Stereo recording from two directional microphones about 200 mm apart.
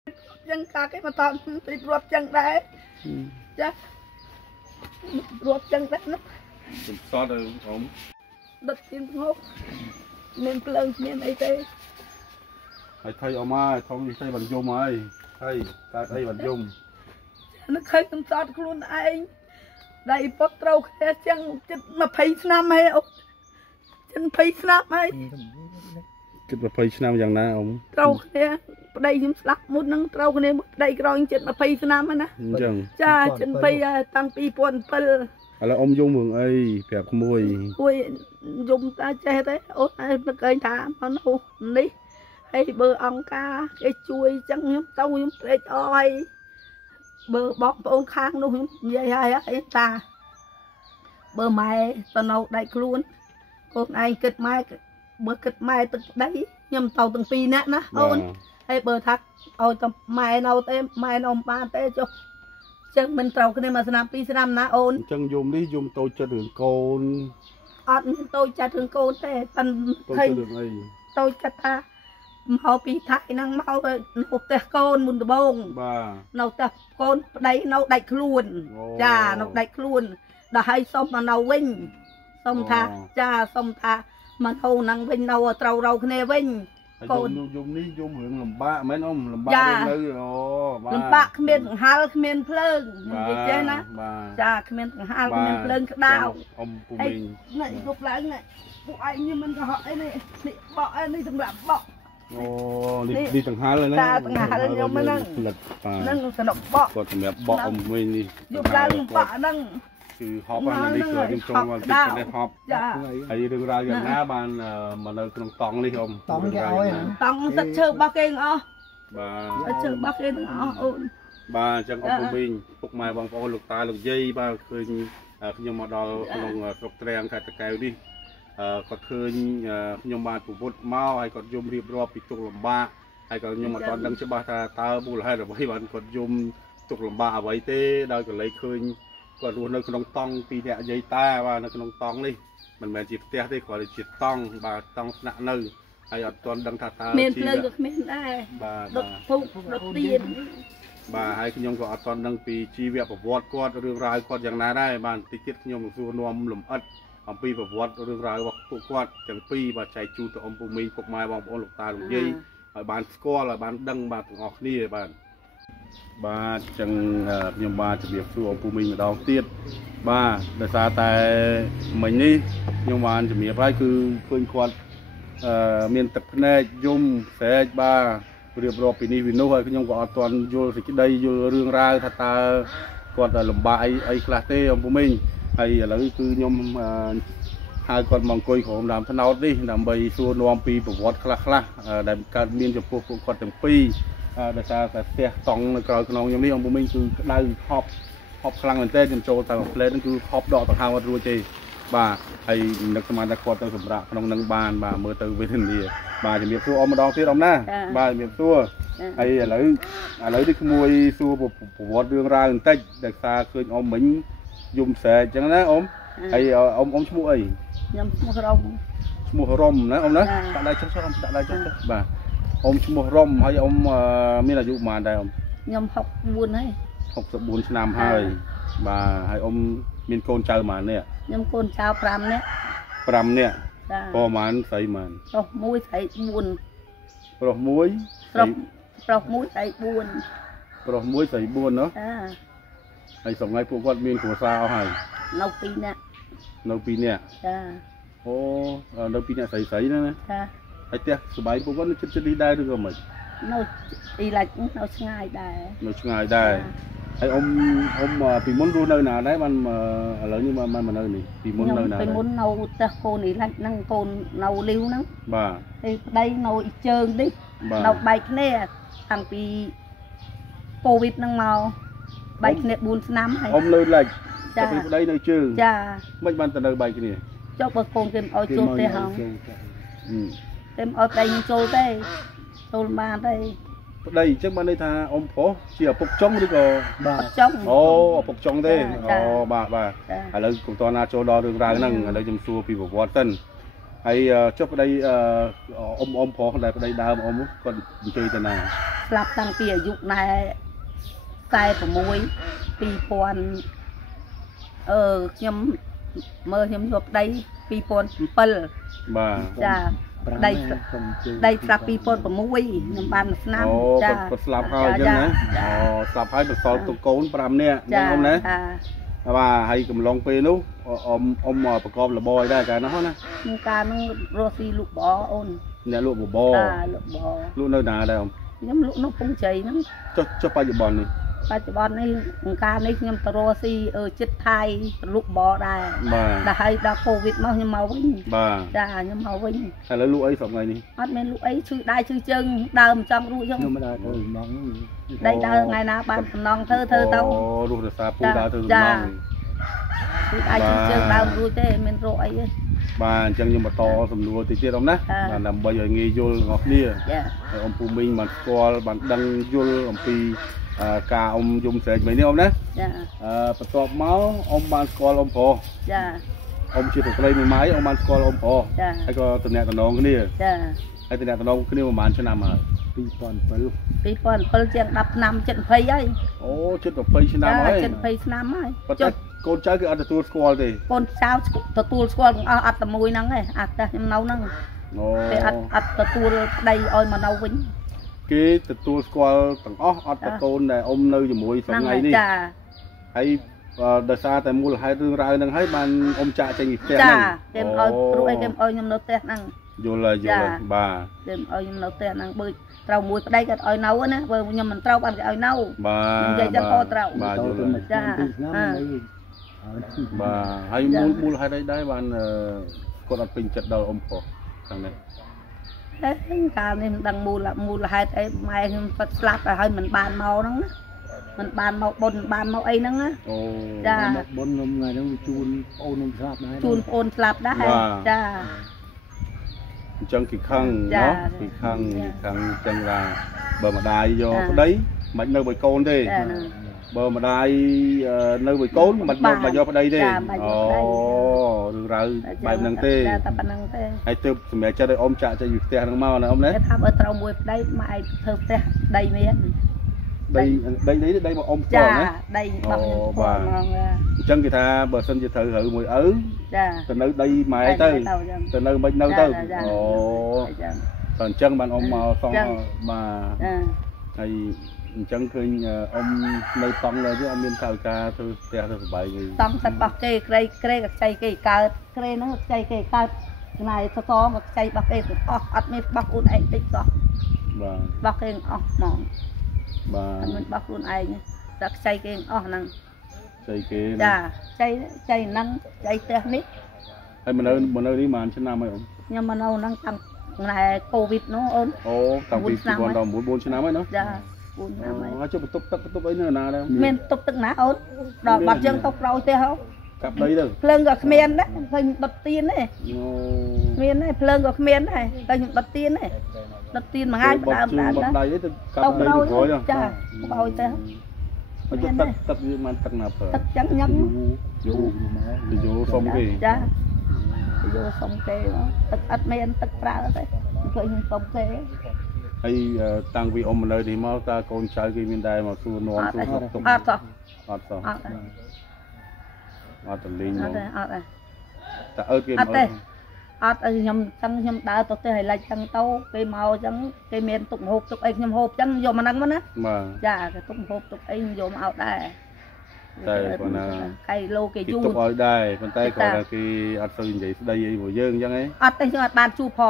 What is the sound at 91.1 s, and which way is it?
A woman's voice, 10° left (ahead or behind).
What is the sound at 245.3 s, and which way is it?
A woman's voice, 5° right (ahead or behind).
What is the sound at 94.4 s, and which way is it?
A woman's voice, 5° left (ahead or behind).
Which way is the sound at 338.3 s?
15° right (ahead or behind).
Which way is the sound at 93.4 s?
5° left (ahead or behind).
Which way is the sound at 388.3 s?
15° right (ahead or behind).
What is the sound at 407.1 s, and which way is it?
Speech, 15° right (ahead or behind).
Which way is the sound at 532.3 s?
Centre (ahead or behind).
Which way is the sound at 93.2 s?
5° right (ahead or behind).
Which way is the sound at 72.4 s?
5° right (ahead or behind).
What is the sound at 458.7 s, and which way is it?
Speech, 15° right (ahead or behind).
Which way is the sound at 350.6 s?
15° right (ahead or behind).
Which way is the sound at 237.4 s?
15° right (ahead or behind).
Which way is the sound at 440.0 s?
Centre (ahead or behind).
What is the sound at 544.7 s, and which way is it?
Speech, 15° right (ahead or behind).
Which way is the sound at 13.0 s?
40° right (ahead or behind).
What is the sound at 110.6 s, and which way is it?
Speech, 5° left (ahead or behind).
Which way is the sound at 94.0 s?
5° right (ahead or behind).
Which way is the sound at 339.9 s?
10° right (ahead or behind).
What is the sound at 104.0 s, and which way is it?
Speech, centre (ahead or behind).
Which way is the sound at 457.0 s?
15° right (ahead or behind).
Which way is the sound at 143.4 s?
10° right (ahead or behind).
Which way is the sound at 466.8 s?
15° right (ahead or behind).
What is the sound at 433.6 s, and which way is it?
Speech, 15° right (ahead or behind).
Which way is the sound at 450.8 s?
15° right (ahead or behind).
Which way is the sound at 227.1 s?
15° right (ahead or behind).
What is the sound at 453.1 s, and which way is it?
Speech, 15° right (ahead or behind).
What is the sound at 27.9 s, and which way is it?
Speech, 10° right (ahead or behind).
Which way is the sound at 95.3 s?
10° right (ahead or behind).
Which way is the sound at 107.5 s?
25° right (ahead or behind).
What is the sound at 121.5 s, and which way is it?
Speech, 15° right (ahead or behind).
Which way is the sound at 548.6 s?
Centre (ahead or behind).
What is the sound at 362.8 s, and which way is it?
A woman's voice, 5° right (ahead or behind).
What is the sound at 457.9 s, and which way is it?
Speech, centre (ahead or behind).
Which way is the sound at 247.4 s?
Centre (ahead or behind).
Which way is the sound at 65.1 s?
30° right (ahead or behind).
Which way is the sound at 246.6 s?
15° right (ahead or behind).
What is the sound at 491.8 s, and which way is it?
A man's voice, 15° right (ahead or behind).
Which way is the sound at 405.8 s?
15° right (ahead or behind).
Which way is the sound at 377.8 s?
Centre (ahead or behind).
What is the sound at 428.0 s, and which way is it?
Speech, centre (ahead or behind).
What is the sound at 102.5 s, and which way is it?
Speech, 30° right (ahead or behind).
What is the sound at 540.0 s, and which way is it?
A woman's voice, centre (ahead or behind).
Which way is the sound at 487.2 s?
15° right (ahead or behind).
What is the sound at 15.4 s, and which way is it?
Speech, 20° right (ahead or behind).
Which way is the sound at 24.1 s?
10° right (ahead or behind).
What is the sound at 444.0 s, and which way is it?
Speech, 15° right (ahead or behind).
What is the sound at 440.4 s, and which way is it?
Speech, 15° right (ahead or behind).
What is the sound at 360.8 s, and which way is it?
Speech, 15° right (ahead or behind).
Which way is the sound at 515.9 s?
10° right (ahead or behind).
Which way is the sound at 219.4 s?
15° right (ahead or behind).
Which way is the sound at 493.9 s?
Centre (ahead or behind).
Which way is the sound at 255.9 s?
15° right (ahead or behind).